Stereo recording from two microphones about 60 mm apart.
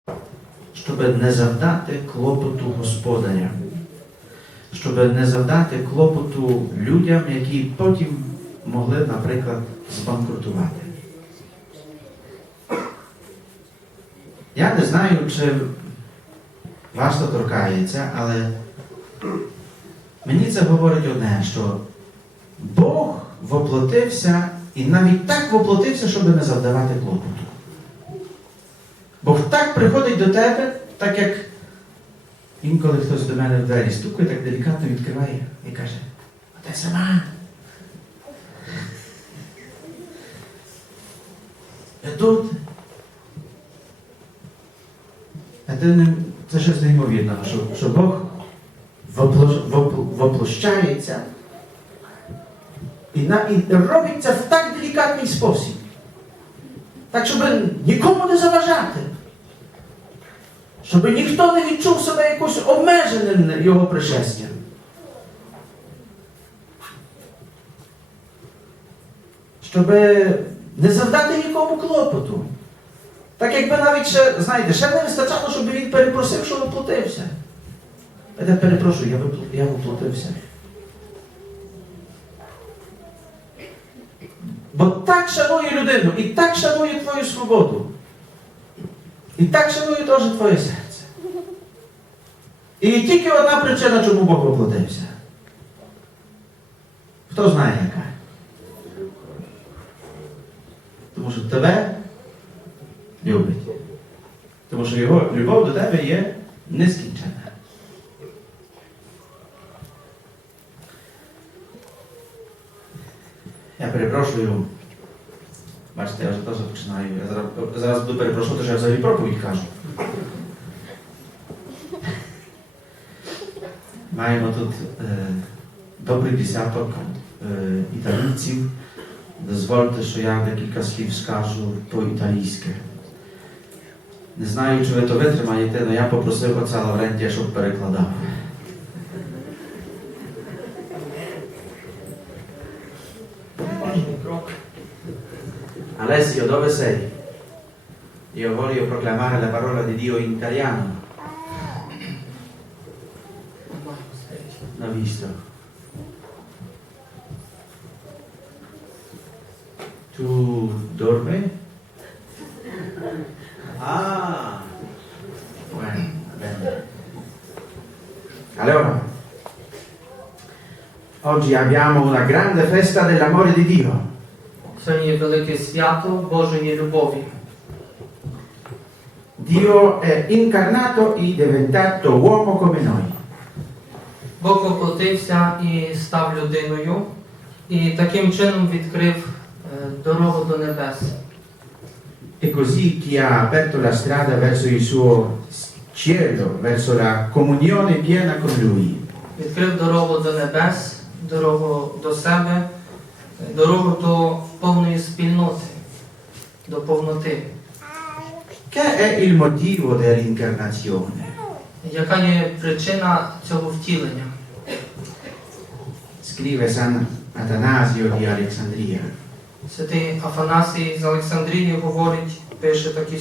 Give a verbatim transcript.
щоб не завдати клопоту господаря, щоб не завдати клопоту людям, які потім могли, наприклад, збанкрутувати. Я не знаю, чи вас то торкається, але мені це говорить одне, що Бог воплотився і навіть так воплотився, щоб не завдавати клопоту. Бог так приходить до тебе, так як інколи хтось до мене в двері стукає, так делікатно відкриває і каже: отець Роман, я тут. Це щось неймовірного, що, що Бог воплощається і, на, і робить це в так делікатний спосіб. Так, щоб нікому не заважати. Щоб ніхто не відчув себе якось обмеженим його пришестям. Щоб не завдати нікому клопоту. Так якби навіть ще, знаєте, ще не вистачало, щоб він перепросив, що воплотився. Я перепрошую, я, я воплотився. Бо так шанує людину, і так шанує твою свободу. І так шанує теж твоє серце. І тільки одна причина, чому Бог воплотився. Хто знає яка? Тому що тебе любить. Тому що його любов до тебе є нескінчена. Я перепрошую. Бачите, я вже теж починаю. Я зараз, зараз буду перепрошувати, що я взагалі проповідь кажу. Маємо тут е, добрий десяток е, італійців. Дозвольте, що я декілька слів скажу по-італійськи. Не знаю, чи ви то витримаєте, але я попросив отця Лаврентія, щоб перекладав. Alessio, dove sei? Io voglio proclamare la parola di Dio in italiano. L'ho visto. Tu dormi? Ah, bueno, bene. Allora, oggi abbiamo una grande festa dell'amore di Dio. Сьогодні велике свято Божої любові. Dio è incarnato e diventato uomo come noi. Бог воплотився і став людиною, і таким чином відкрив дорогу до небес. E così chi ha aperto la strada verso il suo cielo, verso la comunione piena con Lui. Відкрив дорогу до небес, дорогу до себе, дорогу до повної спільноти, до повноти. Che è il motivo dell'incarnazione? Яка є причина цього втілення? Scrive San Atanasio di Alessandria. Святий Афанасій з Олександрії говорить, пише такі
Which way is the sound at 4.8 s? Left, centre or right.
Centre.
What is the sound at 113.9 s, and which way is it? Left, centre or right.
Speech, centre.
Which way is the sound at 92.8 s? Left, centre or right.
Centre.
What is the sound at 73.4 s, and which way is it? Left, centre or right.
A woman's voice, right.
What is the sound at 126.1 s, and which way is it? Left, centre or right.
A man's voice, centre.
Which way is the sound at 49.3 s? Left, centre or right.
Centre.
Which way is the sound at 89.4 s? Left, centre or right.
Centre.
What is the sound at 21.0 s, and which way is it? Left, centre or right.
A man's voice, right.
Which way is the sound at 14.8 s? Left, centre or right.
Centre.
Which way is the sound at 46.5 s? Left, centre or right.
Centre.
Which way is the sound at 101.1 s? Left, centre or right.
Centre.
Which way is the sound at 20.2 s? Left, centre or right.
Right.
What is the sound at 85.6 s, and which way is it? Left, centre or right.
A man's voice, centre.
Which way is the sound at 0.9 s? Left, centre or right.
Centre.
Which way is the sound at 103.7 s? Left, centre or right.
Centre.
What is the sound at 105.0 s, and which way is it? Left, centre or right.
A man's voice, centre.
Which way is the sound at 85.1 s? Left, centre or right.
Centre.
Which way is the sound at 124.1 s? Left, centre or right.
Centre.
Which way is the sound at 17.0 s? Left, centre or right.
Centre.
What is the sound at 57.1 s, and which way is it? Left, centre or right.
A man's voice, right.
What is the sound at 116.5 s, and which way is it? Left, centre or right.
A man's voice, centre.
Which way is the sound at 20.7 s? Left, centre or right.
Centre.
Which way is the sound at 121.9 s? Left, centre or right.
Centre.